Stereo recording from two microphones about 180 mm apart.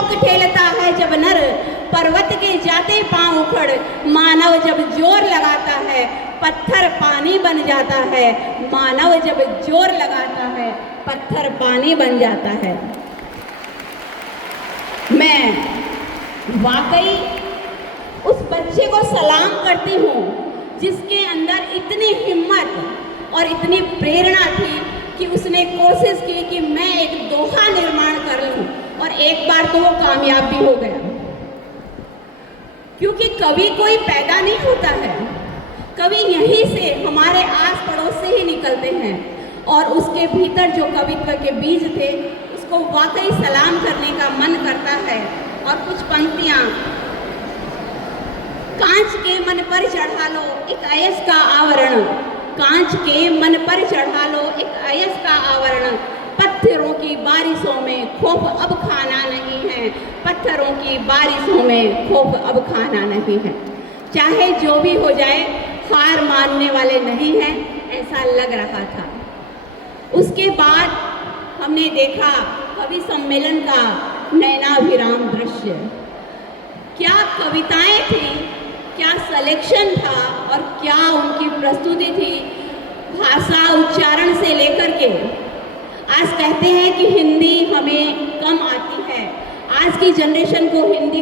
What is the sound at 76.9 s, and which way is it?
A woman's voice, 65° right (ahead or behind).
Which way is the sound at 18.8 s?
35° right (ahead or behind).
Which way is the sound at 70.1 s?
60° right (ahead or behind).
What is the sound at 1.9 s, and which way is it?
A woman's voice, 70° right (ahead or behind).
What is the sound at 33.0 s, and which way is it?
A woman's voice, 65° right (ahead or behind).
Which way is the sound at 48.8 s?
60° right (ahead or behind).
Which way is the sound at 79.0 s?
65° right (ahead or behind).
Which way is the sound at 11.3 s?
45° left (ahead or behind).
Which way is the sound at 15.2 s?
55° left (ahead or behind).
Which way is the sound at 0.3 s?
70° right (ahead or behind).